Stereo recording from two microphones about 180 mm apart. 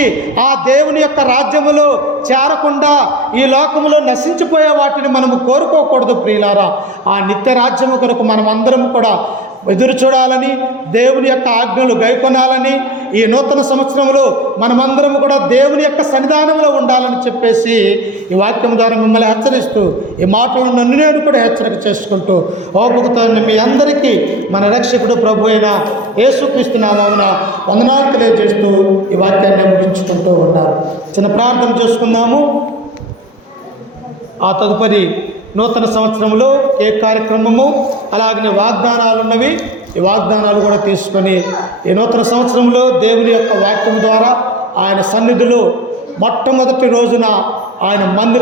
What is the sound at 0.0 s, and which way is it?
A man's voice, 45° right (ahead or behind).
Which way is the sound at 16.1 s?
45° right (ahead or behind).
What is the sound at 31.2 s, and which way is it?
Speech, 45° right (ahead or behind).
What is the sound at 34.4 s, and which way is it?
A man's voice, 40° right (ahead or behind).